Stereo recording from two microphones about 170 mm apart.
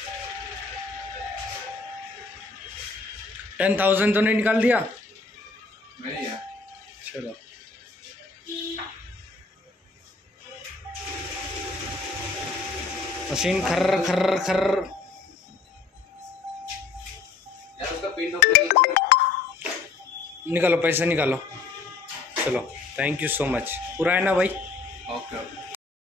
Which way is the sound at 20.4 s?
10° right (ahead or behind).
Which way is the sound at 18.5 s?
65° left (ahead or behind).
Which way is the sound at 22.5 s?
10° right (ahead or behind).